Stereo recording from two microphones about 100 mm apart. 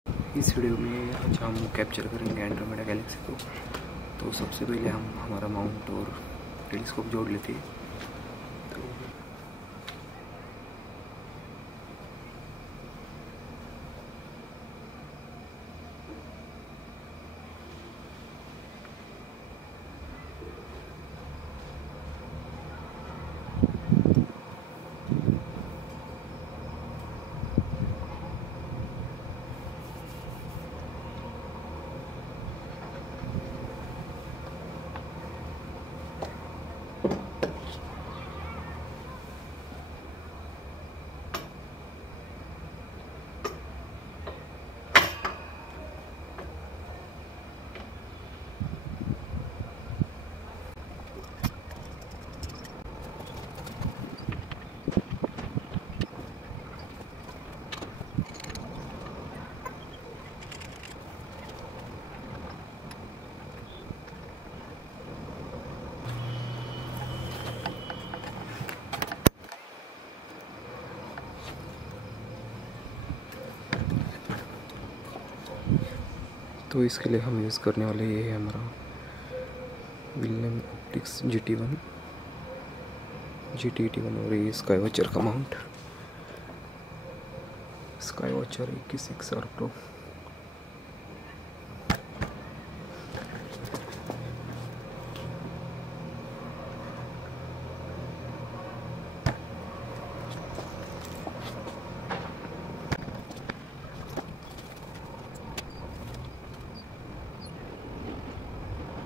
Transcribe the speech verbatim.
इस वीडियो में आज हम कैप्चर करेंगे एंड्रोमेडा गैलेक्सी को। तो सबसे पहले हम हमारा माउंट और टेलीस्कोप जोड़ लेते हैं। तो तो इसके लिए हम यूज़ करने वाले ये है हमारा William optics G T one G T eighty one और ये स्काई वॉचर का माउंट स्काई वॉचर इक्कीस एक्स आर प्रो।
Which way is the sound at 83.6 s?
Centre (ahead or behind).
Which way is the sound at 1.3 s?
10° left (ahead or behind).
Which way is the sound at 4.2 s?
15° left (ahead or behind).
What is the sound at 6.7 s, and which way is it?
Speech, 15° left (ahead or behind).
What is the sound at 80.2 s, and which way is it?
Speech, centre (ahead or behind).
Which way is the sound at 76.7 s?
5° right (ahead or behind).